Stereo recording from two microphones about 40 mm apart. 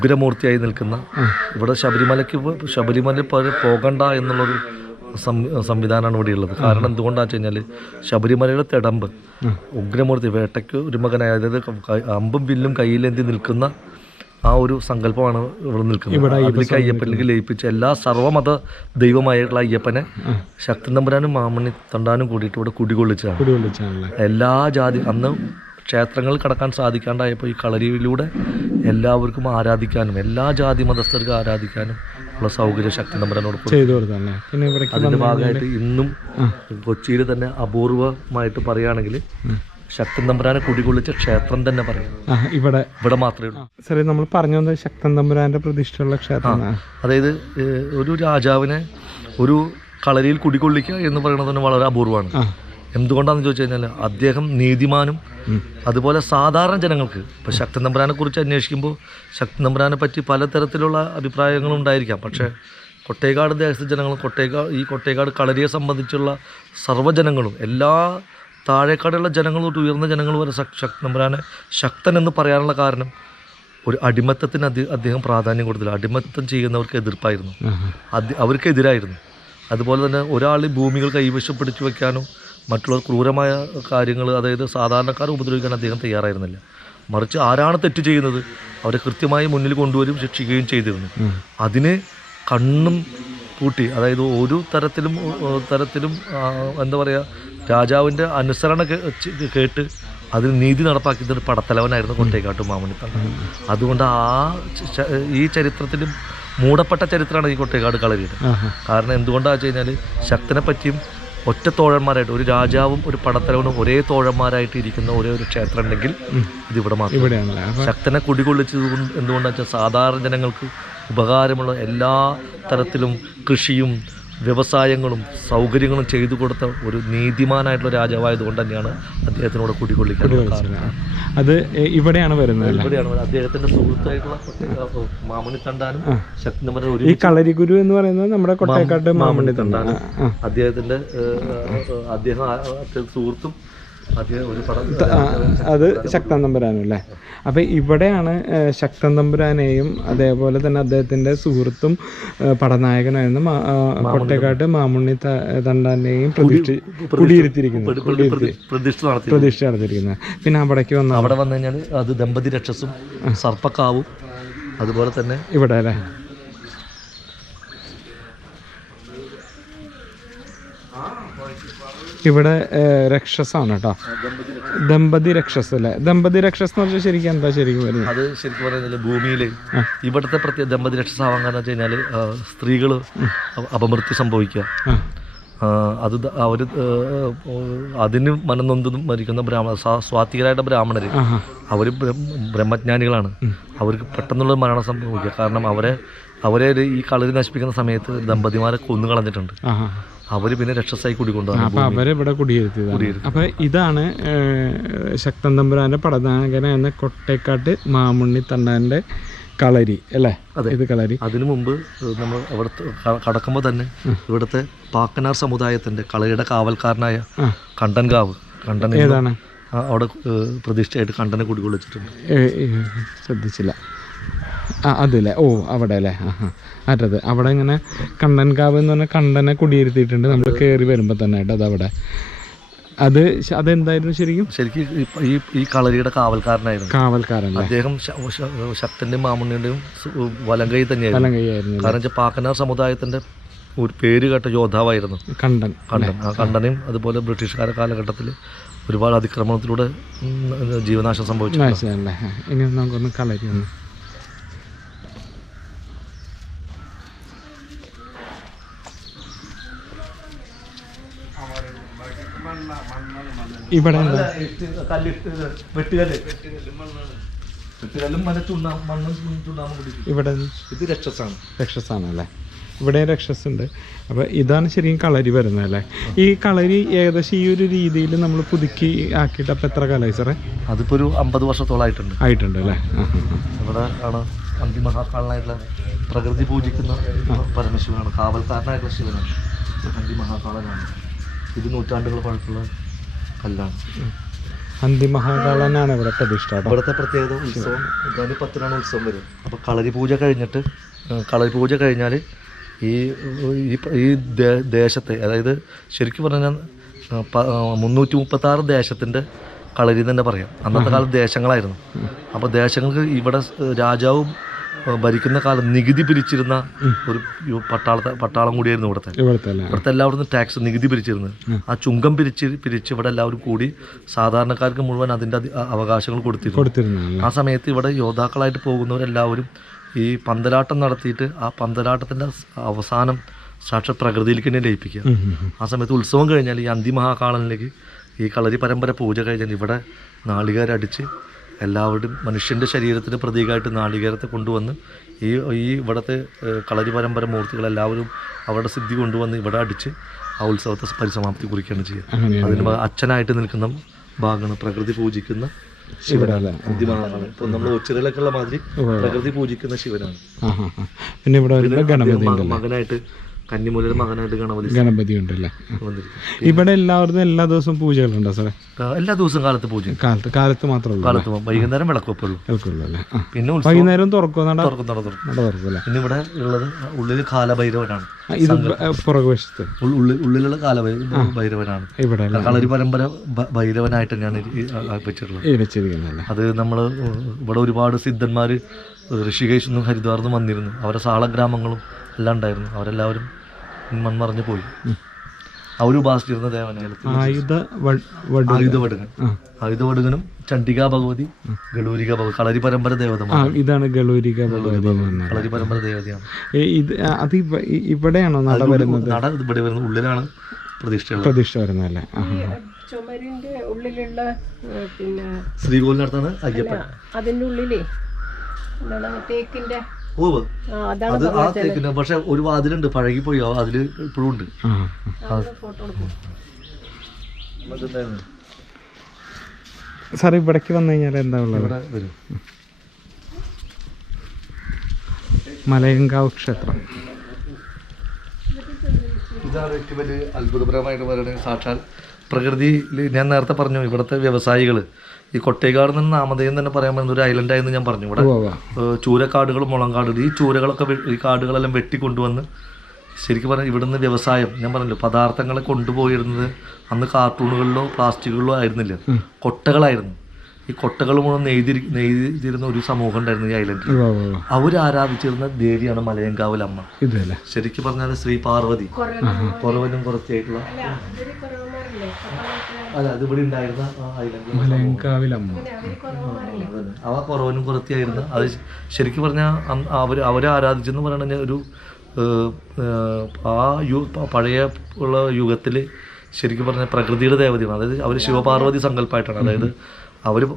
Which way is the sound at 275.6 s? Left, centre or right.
Right.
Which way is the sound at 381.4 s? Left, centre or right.
Centre.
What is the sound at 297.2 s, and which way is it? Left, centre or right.
Speech, right.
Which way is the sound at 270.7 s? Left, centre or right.
Right.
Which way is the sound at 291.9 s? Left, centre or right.
Right.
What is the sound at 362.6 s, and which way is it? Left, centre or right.
Speech, right.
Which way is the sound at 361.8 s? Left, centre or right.
Right.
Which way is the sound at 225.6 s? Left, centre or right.
Centre.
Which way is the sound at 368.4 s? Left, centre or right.
Right.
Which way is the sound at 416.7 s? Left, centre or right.
Right.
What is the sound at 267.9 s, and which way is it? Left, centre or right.
Speech, centre.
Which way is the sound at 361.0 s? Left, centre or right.
Right.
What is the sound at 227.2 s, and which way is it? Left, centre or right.
Speech, right.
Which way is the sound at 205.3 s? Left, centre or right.
Right.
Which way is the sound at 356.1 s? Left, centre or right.
Right.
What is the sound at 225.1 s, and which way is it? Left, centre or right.
A man's voice, centre.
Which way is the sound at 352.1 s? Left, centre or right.
Right.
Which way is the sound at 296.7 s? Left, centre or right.
Right.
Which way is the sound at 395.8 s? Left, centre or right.
Right.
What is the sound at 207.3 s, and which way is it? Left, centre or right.
Speech, right.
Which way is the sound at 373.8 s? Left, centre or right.
Right.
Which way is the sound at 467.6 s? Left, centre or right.
Centre.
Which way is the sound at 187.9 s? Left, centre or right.
Right.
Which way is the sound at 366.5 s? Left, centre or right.
Right.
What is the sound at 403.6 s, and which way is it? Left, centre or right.
Speech, right.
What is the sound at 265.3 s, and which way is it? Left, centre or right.
Speech, centre.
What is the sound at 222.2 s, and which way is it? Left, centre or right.
Speech, centre.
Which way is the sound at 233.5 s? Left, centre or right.
Right.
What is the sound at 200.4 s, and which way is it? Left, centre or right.
A man's voice, right.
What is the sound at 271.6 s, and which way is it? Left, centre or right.
Speech, centre.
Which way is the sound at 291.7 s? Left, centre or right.
Right.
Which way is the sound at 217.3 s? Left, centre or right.
Right.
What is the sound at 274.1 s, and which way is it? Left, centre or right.
Speech, right.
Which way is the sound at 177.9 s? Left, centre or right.
Right.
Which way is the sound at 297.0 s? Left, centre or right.
Right.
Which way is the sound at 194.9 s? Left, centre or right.
Right.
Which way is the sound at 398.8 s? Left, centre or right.
Right.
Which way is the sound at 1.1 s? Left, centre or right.
Centre.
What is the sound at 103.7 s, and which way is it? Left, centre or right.
Speech, right.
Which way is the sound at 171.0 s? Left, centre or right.
Right.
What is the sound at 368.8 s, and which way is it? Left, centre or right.
Speech, right.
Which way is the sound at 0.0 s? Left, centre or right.
Right.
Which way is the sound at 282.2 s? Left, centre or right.
Right.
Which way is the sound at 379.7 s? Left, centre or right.
Right.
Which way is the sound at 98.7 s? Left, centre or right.
Right.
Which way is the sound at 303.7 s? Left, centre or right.
Right.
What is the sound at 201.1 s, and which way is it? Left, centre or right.
A man's voice, right.